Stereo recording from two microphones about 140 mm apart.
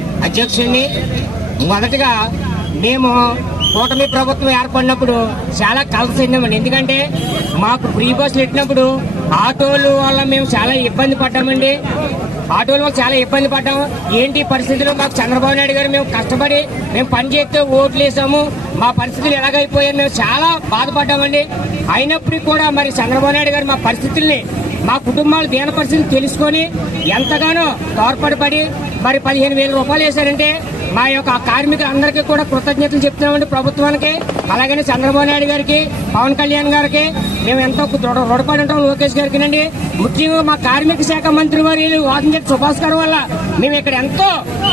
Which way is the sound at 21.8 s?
15° left (ahead or behind).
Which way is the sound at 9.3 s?
15° left (ahead or behind).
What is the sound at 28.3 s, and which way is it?
A man's voice, 15° left (ahead or behind).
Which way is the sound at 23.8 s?
20° left (ahead or behind).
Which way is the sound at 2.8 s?
15° left (ahead or behind).